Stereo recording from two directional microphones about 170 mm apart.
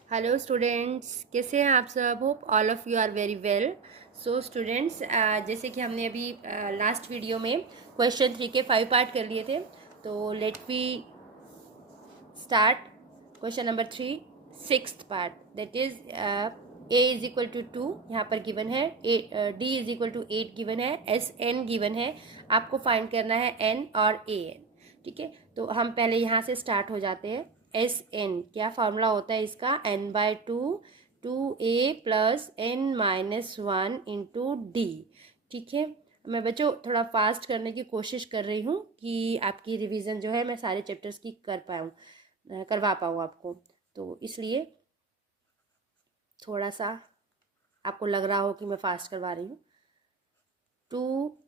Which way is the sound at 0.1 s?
45° right (ahead or behind).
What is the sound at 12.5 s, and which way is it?
A woman's voice, 30° right (ahead or behind).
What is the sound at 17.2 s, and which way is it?
A woman's voice, 25° right (ahead or behind).